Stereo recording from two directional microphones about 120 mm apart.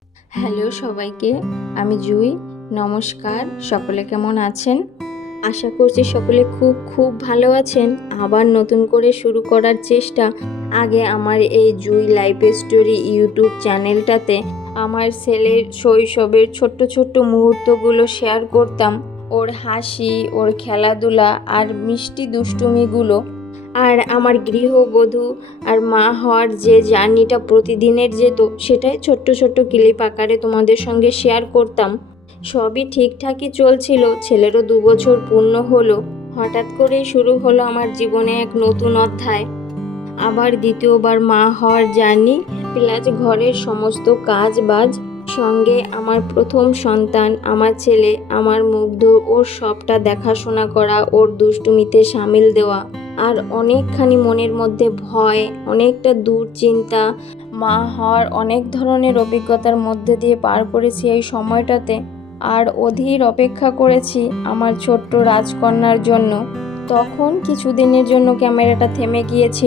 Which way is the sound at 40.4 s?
75° left (ahead or behind).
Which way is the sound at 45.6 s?
65° left (ahead or behind).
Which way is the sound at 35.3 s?
35° left (ahead or behind).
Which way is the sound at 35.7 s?
55° left (ahead or behind).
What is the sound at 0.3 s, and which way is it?
Speech, 90° left.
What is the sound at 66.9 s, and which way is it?
A woman's voice, 55° left (ahead or behind).